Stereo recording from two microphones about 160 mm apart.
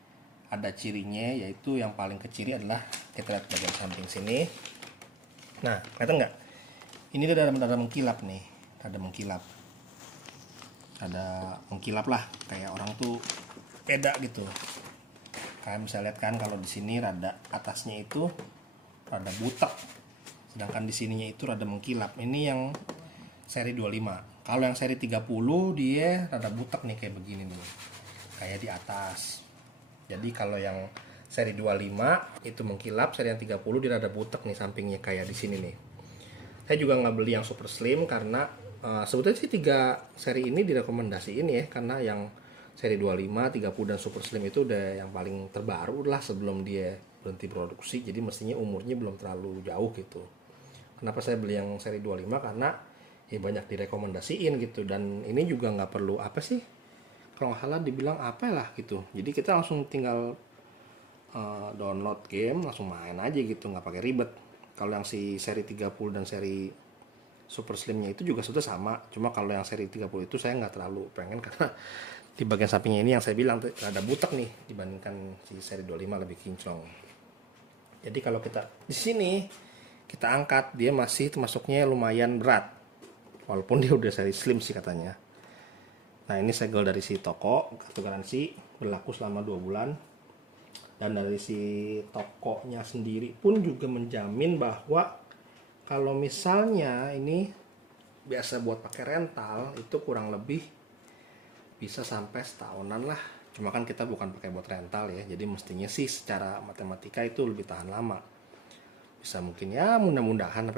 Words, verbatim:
ada cirinya, yaitu yang paling kecil adalah kita lihat bagian samping sini. Nah, kelihatan nggak? Ini ada ada mengkilap nih, ada mengkilap, ada mengkilap lah, kayak orang tuh beda gitu. Kalian bisa lihat kan kalau di sini rada atasnya itu rada butek, sedangkan di sininya itu rada mengkilap. Ini yang seri dua puluh lima. Kalau yang seri tiga puluh dia rada butek nih kayak begini nih, kayak di atas. Jadi kalau yang seri dua puluh lima itu mengkilap, seri yang tiga puluh dia rada butek nih sampingnya kayak di sini nih. Saya juga nggak beli yang super slim karena uh, sebetulnya sih tiga seri ini direkomendasiin ya, karena yang seri dua puluh lima, tiga puluh dan super slim itu udah yang paling terbaru lah sebelum dia berhenti produksi. Jadi mestinya umurnya belum terlalu jauh gitu. Kenapa saya beli yang seri dua puluh lima? Karena ya banyak direkomendasiin gitu, dan ini juga nggak perlu apa sih, kalau nggak salah dibilang apa lah gitu. Jadi kita langsung tinggal uh, download game, langsung main aja gitu, nggak pakai ribet. Kalau yang si seri tiga puluh dan seri super slimnya itu juga sudah sama, cuma kalau yang seri tiga puluh itu saya nggak terlalu pengen karena di bagian sampingnya ini yang saya bilang ada butek nih dibandingkan si seri dua puluh lima lebih kinclong. Jadi kalau kita di sini kita angkat, dia masih termasuknya lumayan berat, walaupun dia udah seri slim sih katanya. Nah, ini segel dari si toko, kartu garansi berlaku selama dua bulan. Dan dari si tokonya sendiri pun juga menjamin bahwa kalau misalnya ini biasa buat pakai rental, itu kurang lebih bisa sampai setahunan lah. Cuma kan kita bukan pakai buat rental ya, jadi mestinya sih secara matematika itu lebih tahan lama. Bisa mungkin ya mudah-mudahan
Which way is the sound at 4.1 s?
65° right (ahead or behind).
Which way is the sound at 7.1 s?
55° right (ahead or behind).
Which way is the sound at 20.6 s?
55° right (ahead or behind).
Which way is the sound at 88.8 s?
60° right (ahead or behind).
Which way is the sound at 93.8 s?
60° right (ahead or behind).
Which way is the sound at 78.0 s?
90° right.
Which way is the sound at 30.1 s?
90° right.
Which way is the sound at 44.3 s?
85° right.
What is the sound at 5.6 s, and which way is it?
Speech, 85° right.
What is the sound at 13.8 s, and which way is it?
Speech, 60° right (ahead or behind).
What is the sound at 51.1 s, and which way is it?
Speech, 75° right (ahead or behind).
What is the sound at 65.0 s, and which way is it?
Speech, 90° right.